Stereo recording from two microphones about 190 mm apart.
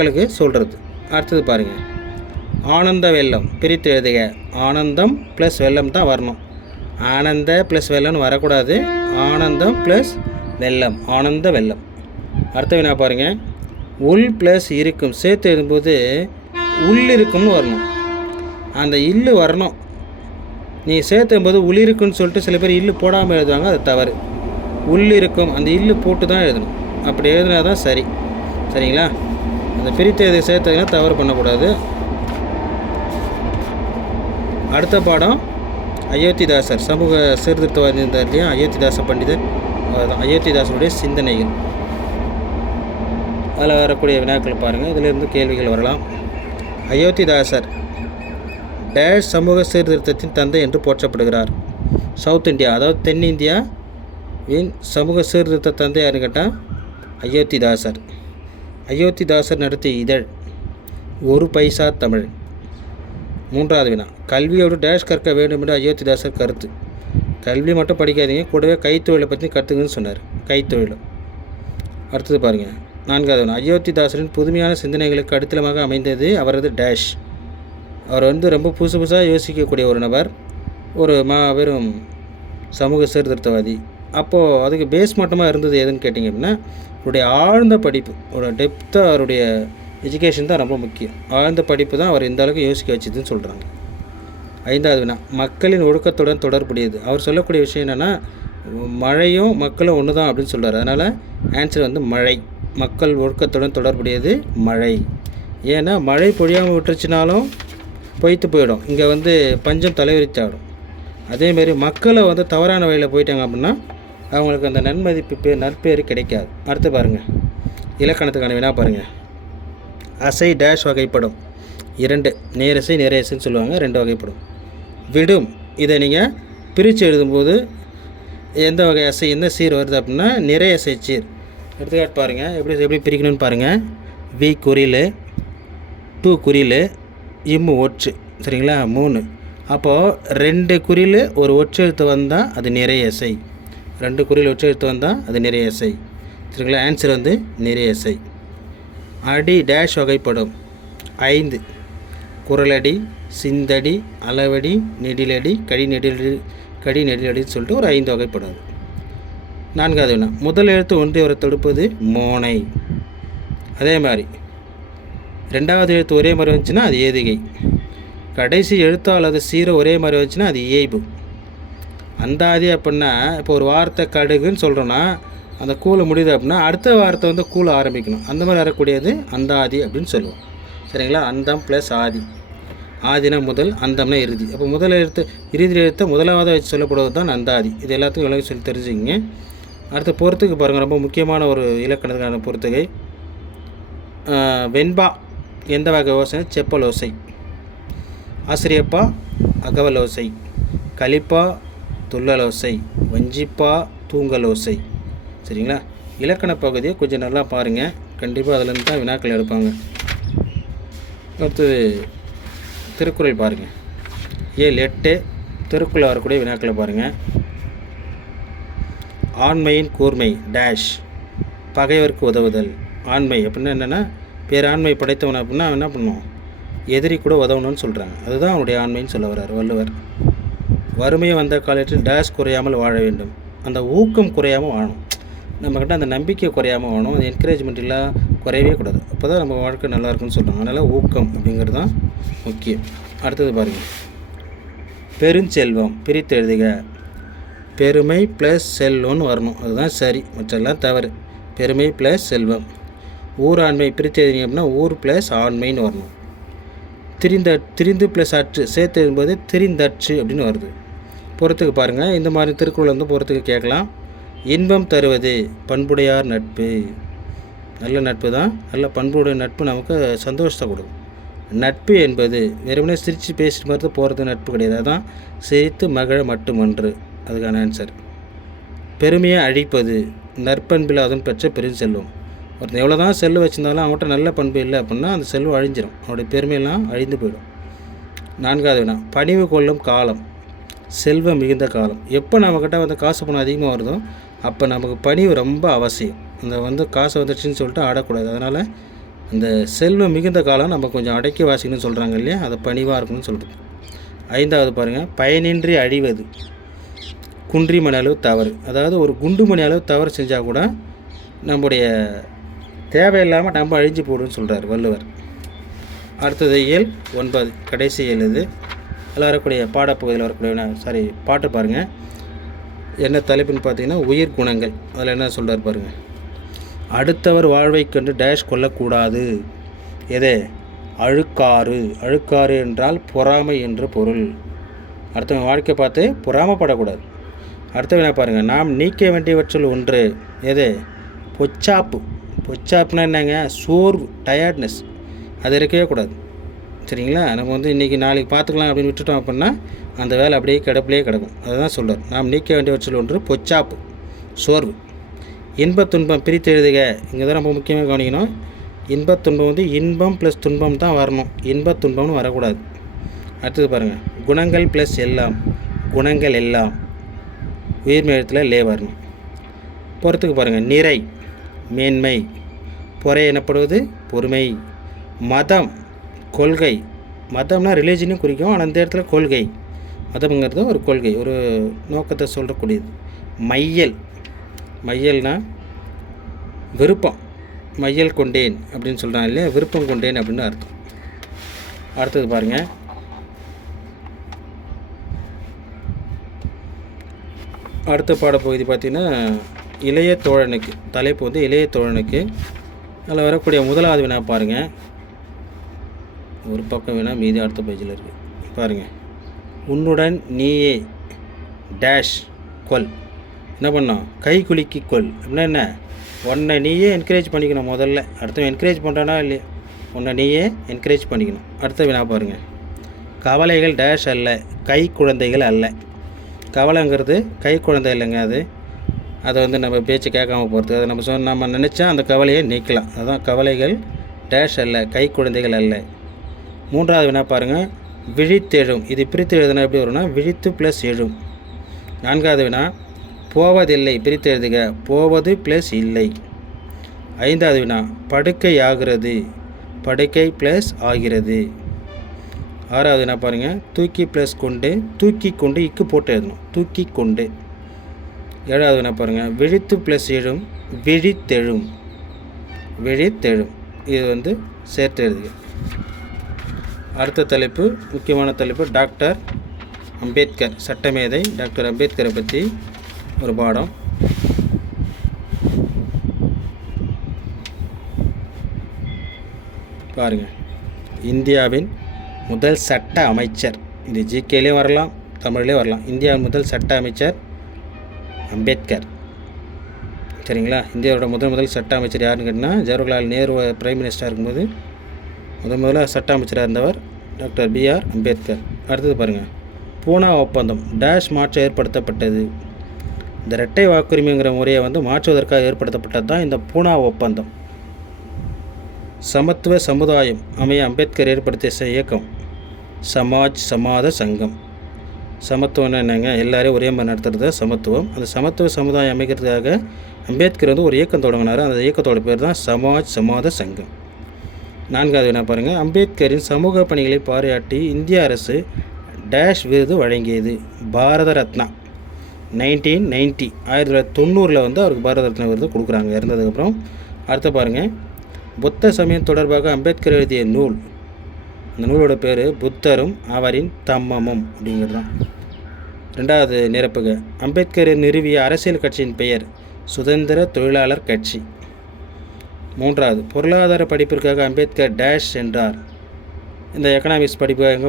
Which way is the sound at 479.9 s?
60° right (ahead or behind).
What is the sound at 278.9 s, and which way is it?
Speech, 60° right (ahead or behind).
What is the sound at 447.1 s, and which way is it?
Speech, 55° right (ahead or behind).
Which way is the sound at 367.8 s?
55° right (ahead or behind).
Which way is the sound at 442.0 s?
55° right (ahead or behind).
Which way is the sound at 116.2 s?
50° right (ahead or behind).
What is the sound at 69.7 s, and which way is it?
A man's voice, 55° right (ahead or behind).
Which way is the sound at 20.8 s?
55° right (ahead or behind).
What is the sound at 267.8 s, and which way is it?
A man's voice, 55° right (ahead or behind).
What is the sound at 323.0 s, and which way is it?
Speech, 65° right (ahead or behind).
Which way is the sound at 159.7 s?
60° right (ahead or behind).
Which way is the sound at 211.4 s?
60° right (ahead or behind).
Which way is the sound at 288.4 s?
55° right (ahead or behind).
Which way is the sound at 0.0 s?
60° right (ahead or behind).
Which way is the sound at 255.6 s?
60° right (ahead or behind).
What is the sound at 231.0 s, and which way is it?
Speech, 60° right (ahead or behind).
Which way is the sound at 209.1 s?
60° right (ahead or behind).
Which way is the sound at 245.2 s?
50° right (ahead or behind).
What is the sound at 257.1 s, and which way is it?
A man's voice, 60° right (ahead or behind).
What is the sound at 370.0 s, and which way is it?
A man's voice, 55° right (ahead or behind).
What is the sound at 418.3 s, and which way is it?
A man's voice, 50° right (ahead or behind).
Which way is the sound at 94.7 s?
55° right (ahead or behind).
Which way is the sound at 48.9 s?
65° right (ahead or behind).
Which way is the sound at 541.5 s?
50° right (ahead or behind).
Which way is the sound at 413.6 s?
55° right (ahead or behind).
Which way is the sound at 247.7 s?
65° right (ahead or behind).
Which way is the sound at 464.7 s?
60° right (ahead or behind).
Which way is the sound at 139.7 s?
60° right (ahead or behind).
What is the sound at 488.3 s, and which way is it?
Speech, 50° right (ahead or behind).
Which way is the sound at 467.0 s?
65° right (ahead or behind).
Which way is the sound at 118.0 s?
60° right (ahead or behind).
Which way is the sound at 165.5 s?
55° right (ahead or behind).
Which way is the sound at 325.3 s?
60° right (ahead or behind).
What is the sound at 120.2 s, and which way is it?
A man's voice, 70° right (ahead or behind).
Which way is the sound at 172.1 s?
55° right (ahead or behind).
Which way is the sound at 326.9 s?
55° right (ahead or behind).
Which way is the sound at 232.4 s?
60° right (ahead or behind).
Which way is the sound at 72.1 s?
60° right (ahead or behind).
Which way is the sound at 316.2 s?
60° right (ahead or behind).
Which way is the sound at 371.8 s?
55° right (ahead or behind).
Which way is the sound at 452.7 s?
55° right (ahead or behind).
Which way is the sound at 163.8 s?
55° right (ahead or behind).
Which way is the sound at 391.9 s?
55° right (ahead or behind).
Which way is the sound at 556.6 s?
55° right (ahead or behind).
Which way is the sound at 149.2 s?
65° right (ahead or behind).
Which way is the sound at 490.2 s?
55° right (ahead or behind).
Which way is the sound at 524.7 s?
60° right (ahead or behind).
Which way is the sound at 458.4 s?
55° right (ahead or behind).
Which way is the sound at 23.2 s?
50° right (ahead or behind).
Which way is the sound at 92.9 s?
55° right (ahead or behind).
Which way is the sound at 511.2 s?
55° right (ahead or behind).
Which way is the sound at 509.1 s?
55° right (ahead or behind).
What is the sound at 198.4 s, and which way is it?
A man's voice, 55° right (ahead or behind).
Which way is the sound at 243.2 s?
60° right (ahead or behind).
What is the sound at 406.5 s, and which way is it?
A man's voice, 50° right (ahead or behind).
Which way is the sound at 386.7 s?
55° right (ahead or behind).